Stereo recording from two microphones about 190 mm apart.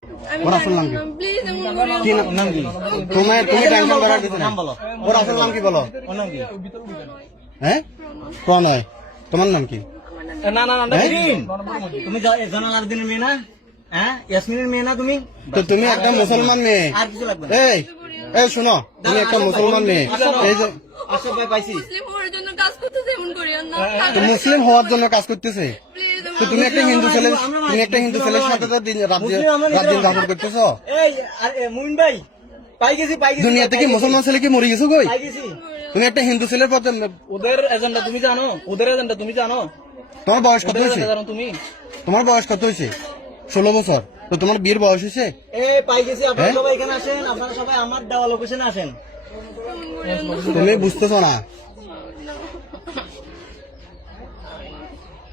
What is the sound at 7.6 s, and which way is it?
A man's voice, 50° left (ahead or behind).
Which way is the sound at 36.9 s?
50° left (ahead or behind).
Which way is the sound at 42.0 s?
60° left (ahead or behind).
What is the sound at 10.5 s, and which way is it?
A man's voice, 35° left (ahead or behind).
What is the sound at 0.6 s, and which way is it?
Speech, 50° left (ahead or behind).